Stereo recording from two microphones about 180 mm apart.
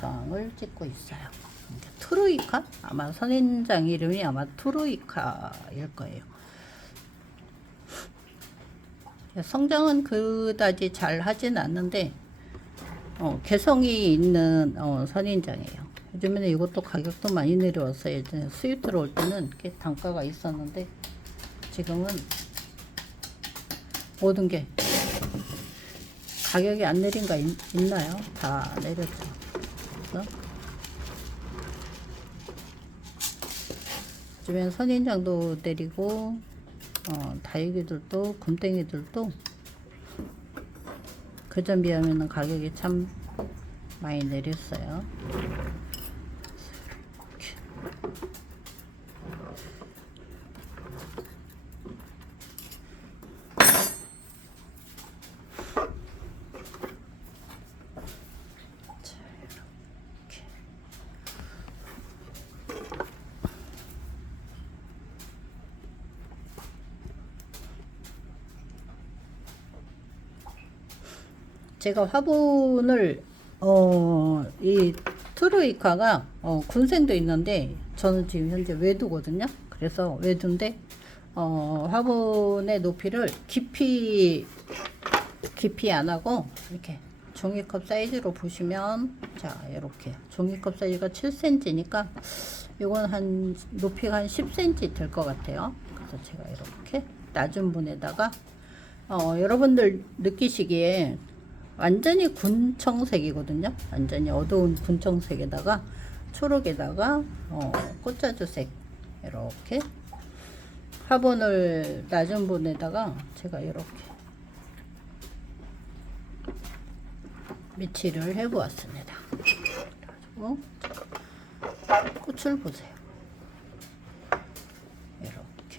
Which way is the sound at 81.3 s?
5° right (ahead or behind).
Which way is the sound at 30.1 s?
25° right (ahead or behind).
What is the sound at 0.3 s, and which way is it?
Speech, 15° left (ahead or behind).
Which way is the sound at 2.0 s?
Centre (ahead or behind).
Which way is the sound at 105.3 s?
15° right (ahead or behind).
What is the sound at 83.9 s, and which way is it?
Speech, 5° right (ahead or behind).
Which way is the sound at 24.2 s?
Centre (ahead or behind).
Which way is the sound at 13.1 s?
Centre (ahead or behind).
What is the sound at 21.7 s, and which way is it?
Speech, 5° left (ahead or behind).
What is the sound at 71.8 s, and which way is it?
A woman's voice, 5° right (ahead or behind).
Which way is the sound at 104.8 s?
25° right (ahead or behind).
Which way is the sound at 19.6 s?
15° left (ahead or behind).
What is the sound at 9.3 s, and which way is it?
Speech, 10° right (ahead or behind).